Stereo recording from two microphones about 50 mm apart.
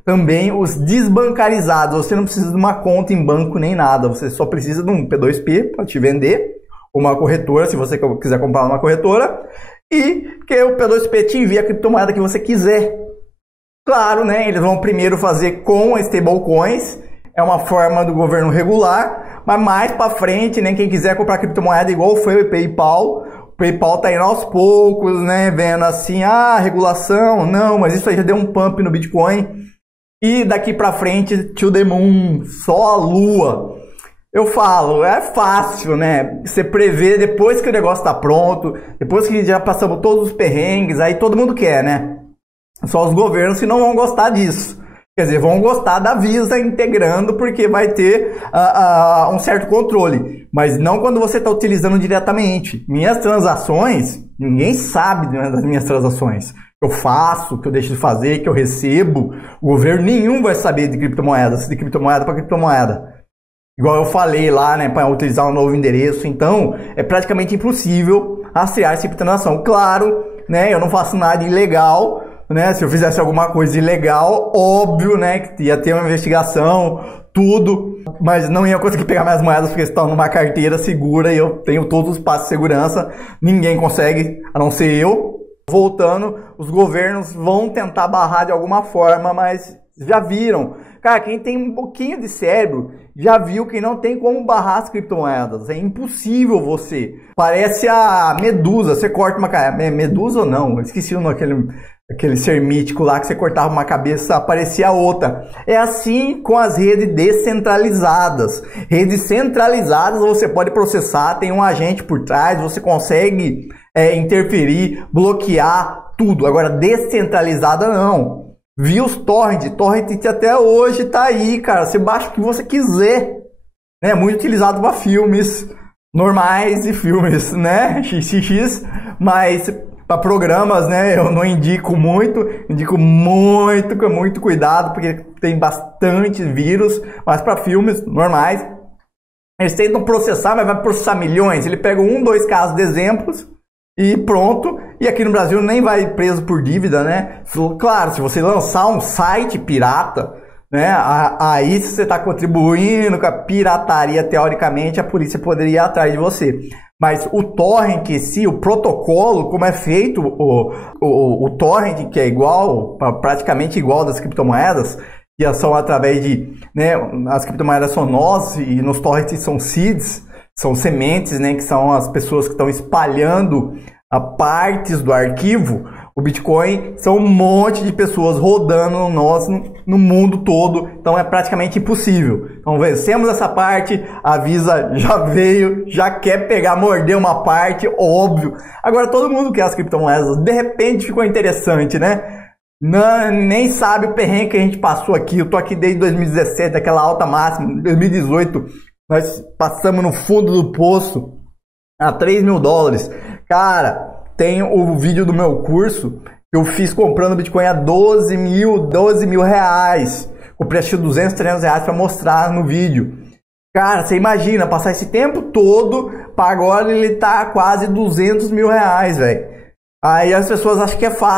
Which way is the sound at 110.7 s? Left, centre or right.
Left.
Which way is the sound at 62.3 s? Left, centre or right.
Left.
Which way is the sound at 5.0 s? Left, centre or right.
Left.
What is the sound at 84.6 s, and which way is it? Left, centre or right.
Speech, left.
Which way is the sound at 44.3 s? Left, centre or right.
Left.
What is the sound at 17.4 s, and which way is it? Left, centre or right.
Speech, left.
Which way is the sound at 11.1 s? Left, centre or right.
Left.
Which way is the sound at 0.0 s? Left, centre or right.
Left.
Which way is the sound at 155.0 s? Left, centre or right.
Left.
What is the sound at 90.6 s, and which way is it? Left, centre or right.
Speech, left.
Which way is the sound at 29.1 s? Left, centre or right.
Left.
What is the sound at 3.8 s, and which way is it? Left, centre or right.
Speech, left.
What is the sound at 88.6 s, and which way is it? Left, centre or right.
Speech, left.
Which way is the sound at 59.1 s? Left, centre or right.
Left.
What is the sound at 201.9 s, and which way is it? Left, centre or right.
Speech, left.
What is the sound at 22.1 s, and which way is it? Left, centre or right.
Speech, left.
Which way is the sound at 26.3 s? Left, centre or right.
Left.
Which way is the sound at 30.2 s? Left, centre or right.
Left.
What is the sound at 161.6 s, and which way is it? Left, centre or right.
Speech, left.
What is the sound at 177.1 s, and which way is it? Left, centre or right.
Speech, left.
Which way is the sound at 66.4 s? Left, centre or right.
Left.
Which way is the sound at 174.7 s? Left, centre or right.
Left.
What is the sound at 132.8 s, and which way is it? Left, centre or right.
Speech, left.